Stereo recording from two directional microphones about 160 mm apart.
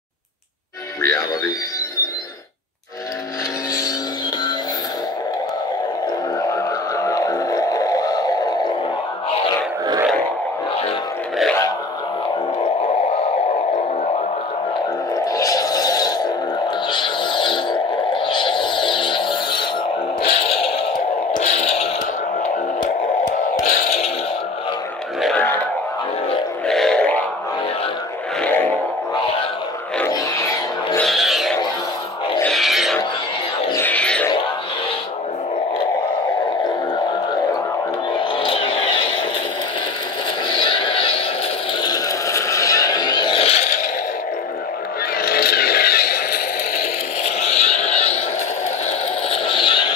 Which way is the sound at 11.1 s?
5° left (ahead or behind).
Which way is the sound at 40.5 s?
30° left (ahead or behind).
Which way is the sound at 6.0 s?
25° left (ahead or behind).